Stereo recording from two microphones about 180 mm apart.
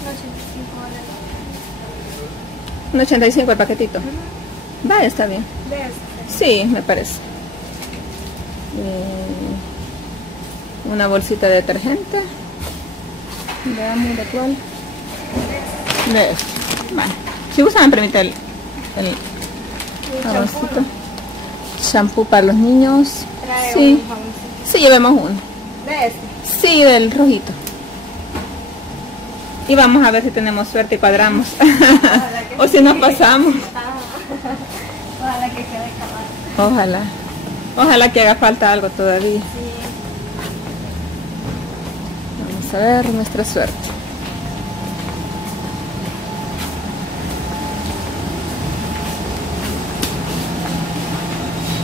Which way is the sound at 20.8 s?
30° left (ahead or behind).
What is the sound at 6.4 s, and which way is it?
Speech, 35° left (ahead or behind).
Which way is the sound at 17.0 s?
25° left (ahead or behind).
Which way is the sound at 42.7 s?
25° left (ahead or behind).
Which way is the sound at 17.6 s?
25° left (ahead or behind).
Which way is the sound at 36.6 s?
25° left (ahead or behind).